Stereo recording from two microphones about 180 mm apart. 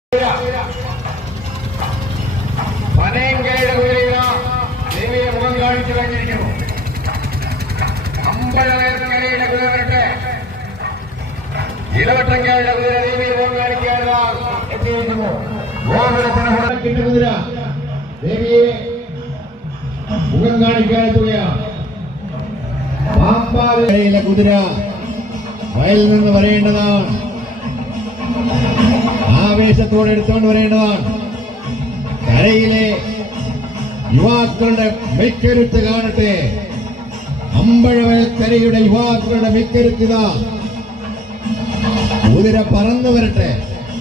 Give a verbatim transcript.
പനയങ്കയുടെ കുതിര ദേവിയെ മുഖം കാണിച്ചു കഴിഞ്ഞിരിക്കുന്നു. അമ്പലവേർക്കരയുടെ കുതിരട്ടെ ഇടവട്ടങ്കയുടെ കുതിര ദേവിയെ മുഖം കാണിക്കാൻ എത്തിയിരിക്കുന്നു. ഗോപുരത്തിന് മുടക്കിന്റെ കുതിര ദേവിയെ മുഖം കാണിക്കാൻ എത്തുകയാണ്. പാമ്പാലയിലെ കുതിര വയലിൽ നിന്ന് വരേണ്ടതാണ്. ആവേശത്തോടെ എടുത്തുകൊണ്ട് വരേണ്ടതാണ്. കരയിലെ യുവാക്കളുടെ മിക്കരുത്ത് കാണട്ടെ. അമ്പഴവയൽക്കരയുടെ യുവാക്കളുടെ മിക്കരുത്തുക കുതിര പറന്നു വരട്ടെ.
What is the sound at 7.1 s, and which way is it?
Jackhammer, 60° right (ahead or behind).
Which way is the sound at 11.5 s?
65° right (ahead or behind).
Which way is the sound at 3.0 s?
50° right (ahead or behind).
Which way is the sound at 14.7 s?
30° right (ahead or behind).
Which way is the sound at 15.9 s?
15° right (ahead or behind).